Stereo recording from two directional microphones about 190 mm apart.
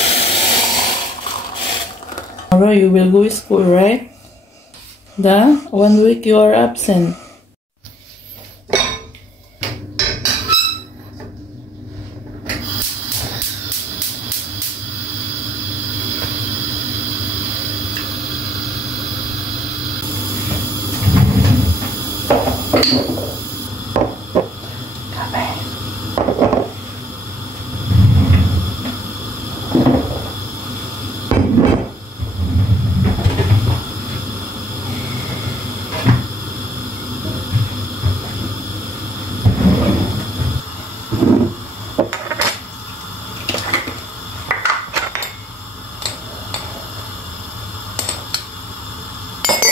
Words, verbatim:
Tomorrow you will go to school, right? The one week you are absent.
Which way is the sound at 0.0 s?
30° left (ahead or behind).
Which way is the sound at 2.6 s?
35° left (ahead or behind).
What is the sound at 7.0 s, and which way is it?
Speech, 15° left (ahead or behind).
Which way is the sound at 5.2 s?
35° left (ahead or behind).